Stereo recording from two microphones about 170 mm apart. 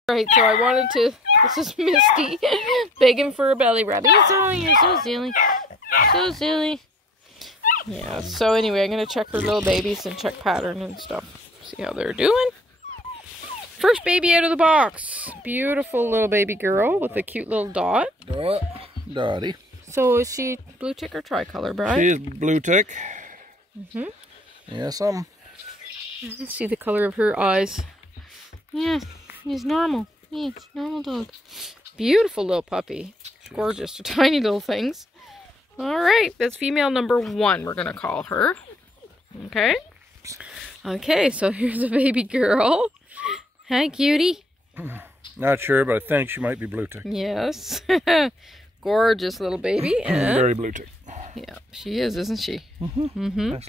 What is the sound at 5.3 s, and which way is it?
Dog, 55° left (ahead or behind).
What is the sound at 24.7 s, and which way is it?
Speech, 25° right (ahead or behind).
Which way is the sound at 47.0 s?
Centre (ahead or behind).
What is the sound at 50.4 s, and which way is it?
Bow-wow, 45° right (ahead or behind).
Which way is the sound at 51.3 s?
Centre (ahead or behind).